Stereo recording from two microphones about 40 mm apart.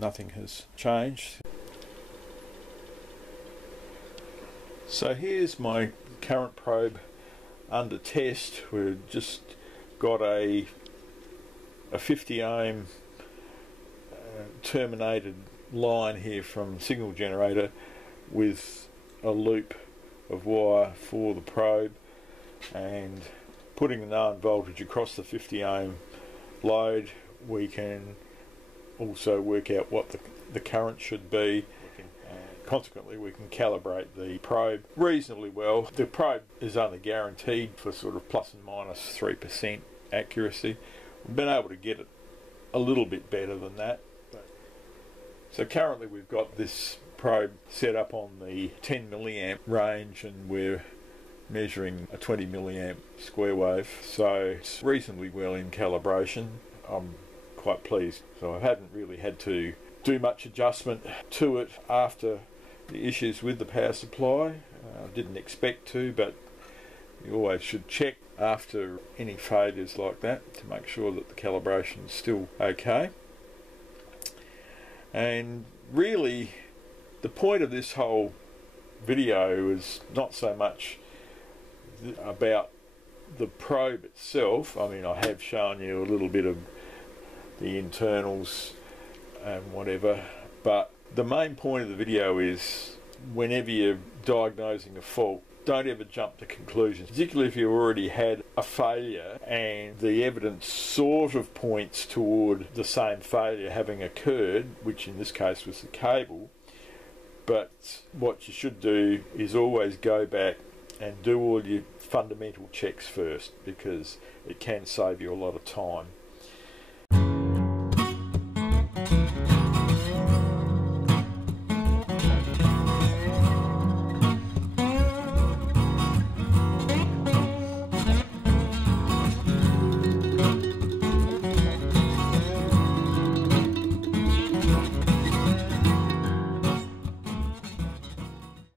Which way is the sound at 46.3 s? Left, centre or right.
Left.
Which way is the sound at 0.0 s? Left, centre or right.
Centre.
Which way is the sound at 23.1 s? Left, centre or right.
Left.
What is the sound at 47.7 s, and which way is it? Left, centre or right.
Speech, centre.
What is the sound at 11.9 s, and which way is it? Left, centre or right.
Speech, centre.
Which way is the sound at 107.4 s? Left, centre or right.
Centre.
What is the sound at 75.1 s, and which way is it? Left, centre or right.
Speech, left.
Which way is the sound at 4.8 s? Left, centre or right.
Centre.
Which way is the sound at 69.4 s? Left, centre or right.
Centre.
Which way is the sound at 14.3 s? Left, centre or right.
Centre.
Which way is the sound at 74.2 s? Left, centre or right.
Left.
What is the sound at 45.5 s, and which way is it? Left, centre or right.
Speech, centre.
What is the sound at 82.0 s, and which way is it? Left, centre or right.
Speech, centre.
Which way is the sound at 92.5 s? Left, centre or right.
Centre.